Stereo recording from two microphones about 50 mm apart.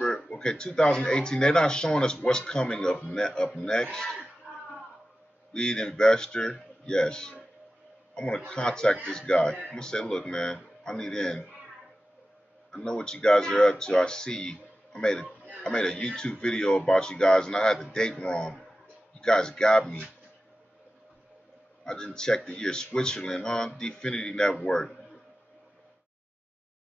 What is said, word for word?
Okay, two thousand eighteen, they're not showing us what's coming up, ne up next. Lead investor, yes. I'm going to contact this guy. I'm going to say, look, man, I need in. I know what you guys are up to. I see you. I made a, I made a YouTube video about you guys, and I had the date wrong. You guys got me. I didn't check the year. Switzerland, huh? Dfinity Network.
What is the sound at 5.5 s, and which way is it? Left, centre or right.
Speech, centre.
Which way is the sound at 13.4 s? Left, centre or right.
Centre.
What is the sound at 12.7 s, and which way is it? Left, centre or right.
Speech, centre.